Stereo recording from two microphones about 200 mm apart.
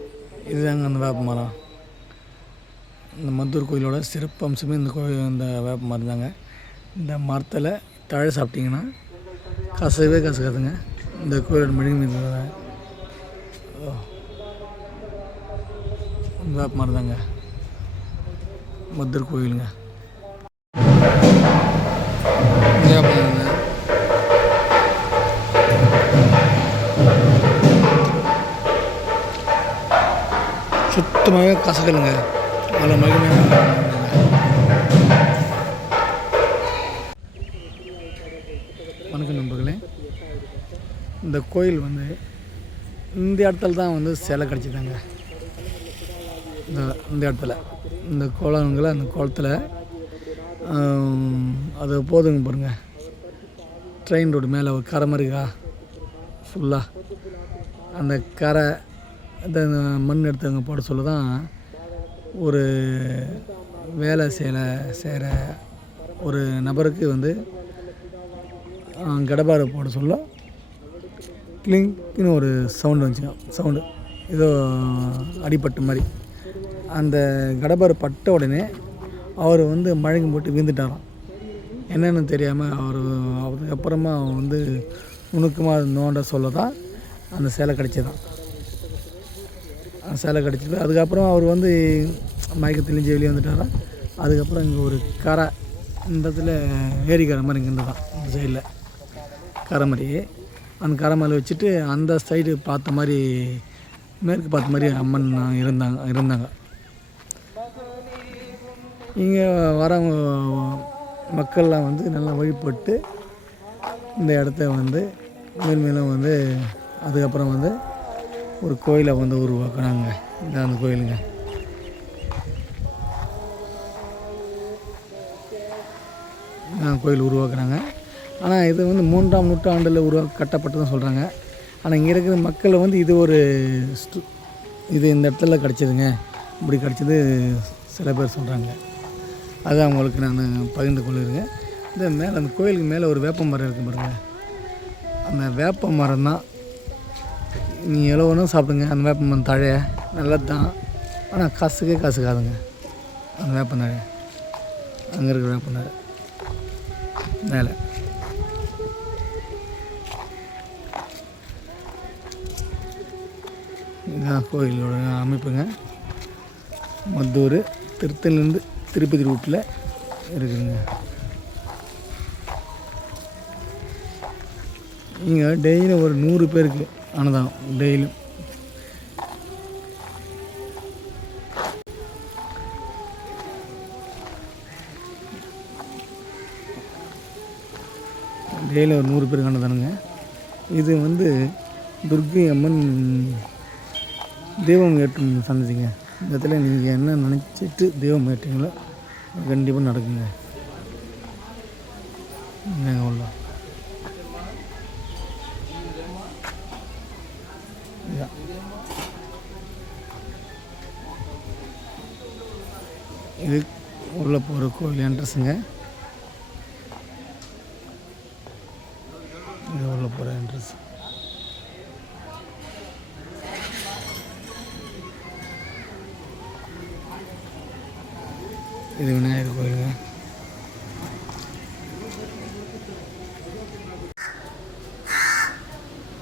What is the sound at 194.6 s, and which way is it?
Speech, 5° right (ahead or behind).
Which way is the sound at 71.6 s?
10° left (ahead or behind).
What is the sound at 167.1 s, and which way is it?
Speech, 5° right (ahead or behind).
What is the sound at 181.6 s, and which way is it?
Music, 20° left (ahead or behind).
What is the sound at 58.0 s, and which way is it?
Speech, 5° left (ahead or behind).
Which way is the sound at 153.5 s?
5° right (ahead or behind).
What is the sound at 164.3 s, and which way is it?
Speech, centre (ahead or behind).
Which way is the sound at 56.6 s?
Centre (ahead or behind).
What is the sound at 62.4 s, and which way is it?
Speech, 5° left (ahead or behind).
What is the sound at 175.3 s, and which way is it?
Speech, centre (ahead or behind).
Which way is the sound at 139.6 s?
5° left (ahead or behind).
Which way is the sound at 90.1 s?
5° left (ahead or behind).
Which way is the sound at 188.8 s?
10° right (ahead or behind).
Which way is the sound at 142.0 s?
Centre (ahead or behind).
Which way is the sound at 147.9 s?
5° left (ahead or behind).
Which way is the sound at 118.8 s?
10° left (ahead or behind).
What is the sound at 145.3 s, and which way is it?
Speech, centre (ahead or behind).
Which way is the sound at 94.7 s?
15° left (ahead or behind).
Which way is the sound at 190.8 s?
10° right (ahead or behind).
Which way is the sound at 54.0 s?
5° left (ahead or behind).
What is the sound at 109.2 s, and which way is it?
Speech, 5° left (ahead or behind).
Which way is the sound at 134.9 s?
25° left (ahead or behind).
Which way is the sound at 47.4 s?
Centre (ahead or behind).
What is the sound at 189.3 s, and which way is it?
Speech, 10° right (ahead or behind).